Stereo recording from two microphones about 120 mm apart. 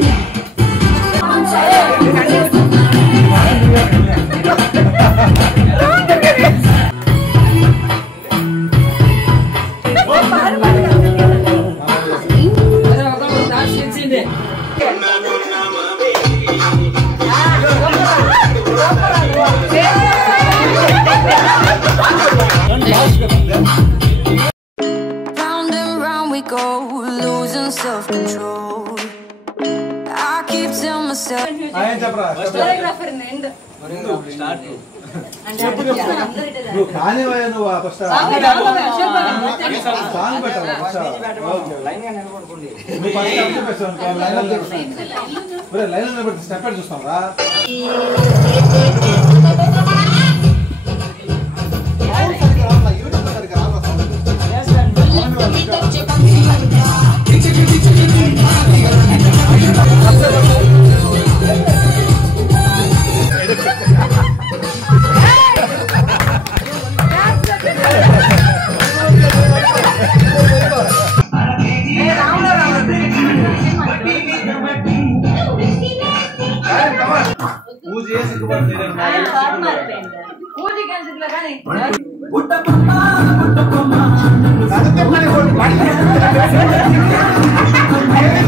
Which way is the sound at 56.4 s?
50° right (ahead or behind).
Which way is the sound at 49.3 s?
15° right (ahead or behind).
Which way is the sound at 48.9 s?
55° right (ahead or behind).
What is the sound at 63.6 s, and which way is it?
Music, 40° right (ahead or behind).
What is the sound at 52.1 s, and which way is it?
Music, 15° right (ahead or behind).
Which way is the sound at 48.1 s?
55° right (ahead or behind).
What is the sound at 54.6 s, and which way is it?
Music, 15° right (ahead or behind).